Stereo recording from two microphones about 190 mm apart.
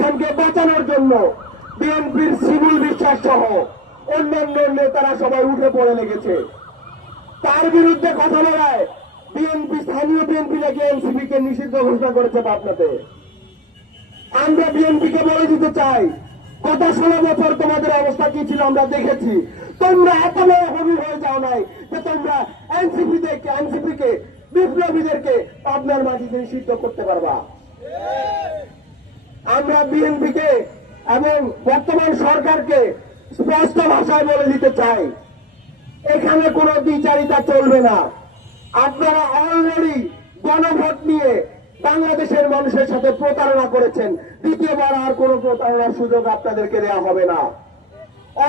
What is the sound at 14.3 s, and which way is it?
A man's voice, 40° right (ahead or behind).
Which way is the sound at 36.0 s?
40° right (ahead or behind).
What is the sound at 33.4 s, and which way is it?
A man's voice, 40° right (ahead or behind).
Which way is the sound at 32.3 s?
40° right (ahead or behind).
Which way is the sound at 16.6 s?
40° right (ahead or behind).